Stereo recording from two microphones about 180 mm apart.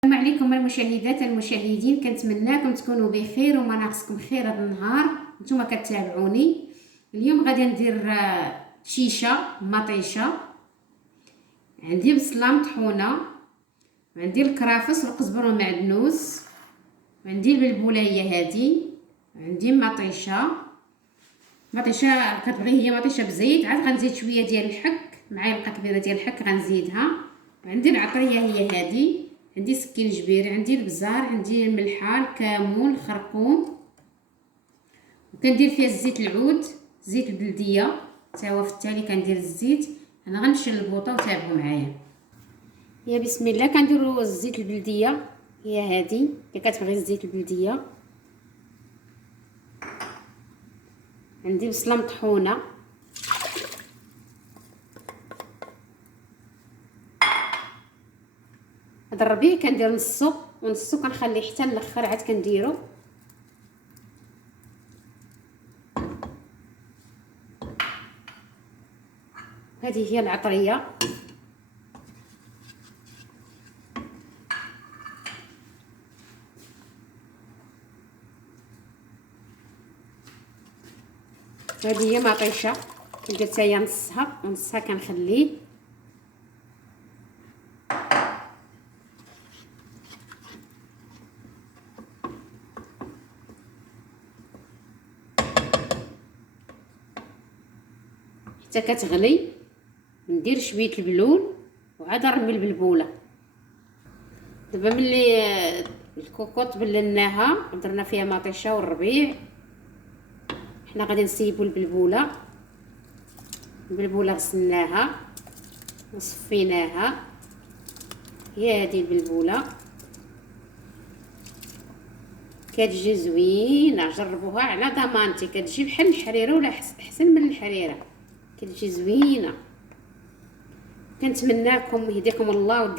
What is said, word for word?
السلام عليكم المشاهدات المشاهدين، كنتمناكم تكونوا بخير وما ناقصكم خير هذا النهار. نتوما كتابعوني اليوم غادي ندير شيشه مطيشه. عندي بصله مطحونه، وعندي الكرافس والقزبر والمعدنوس، وعندي البلبوله هذه، عندي مطيشه مطيشه كتبغي هي مطيشه بزيت، عاد غنزيد شويه ديال الحك، معلقه كبيره ديال الحك غنزيدها. عندي العطريه هي هذه، عندي سكين جبيري، عندي البزار، عندي الملحه، الكمون، الخرقوم، وكندير فيها الزيت العود، زيت البلديه حتى هو في التالي كندير الزيت. انا غنمشي للبوطه وتابعوا معايا. يا بسم الله. كنديروا الزيت البلديه هي هذه، اللي كتبغي الزيت البلديه. عندي بصله مطحونه، هذا الربيع كندير نصو ونصو كنخليه حتى الاخر عاد كنديرو. هذه هي العطريه، هذه هي مطيشه كندير حتى هي نصها ونصها كنخليه. حتى كتغلي ندير شويه البلول وعاد نرمي البلبوله. دابا ملي الكوكوط بللناها درنا فيها مطيشه والربيع، حنا غادي نسيبوا البلبوله. البلبوله غسلناها وصفيناها، هي هذه البلبوله كتجي زوينه، جربوها على ضمانتي، كتجي بحال الحريره ولا احسن من الحريره، كتجي زوينه. كنتمناكم يهديكم الله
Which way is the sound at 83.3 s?
30° left (ahead or behind).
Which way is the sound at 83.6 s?
45° left (ahead or behind).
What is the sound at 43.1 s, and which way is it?
A woman's voice, 35° left (ahead or behind).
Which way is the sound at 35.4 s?
70° left (ahead or behind).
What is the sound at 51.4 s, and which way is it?
A woman's voice, 40° left (ahead or behind).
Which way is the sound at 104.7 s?
35° left (ahead or behind).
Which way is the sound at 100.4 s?
35° left (ahead or behind).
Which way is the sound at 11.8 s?
65° left (ahead or behind).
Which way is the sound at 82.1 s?
50° left (ahead or behind).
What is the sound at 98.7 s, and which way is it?
A woman's voice, 45° left (ahead or behind).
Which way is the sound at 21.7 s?
70° left (ahead or behind).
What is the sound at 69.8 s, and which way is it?
A woman's voice, 45° left (ahead or behind).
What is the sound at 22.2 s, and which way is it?
A woman's voice, 70° left (ahead or behind).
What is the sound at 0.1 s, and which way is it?
A woman's voice, 60° left (ahead or behind).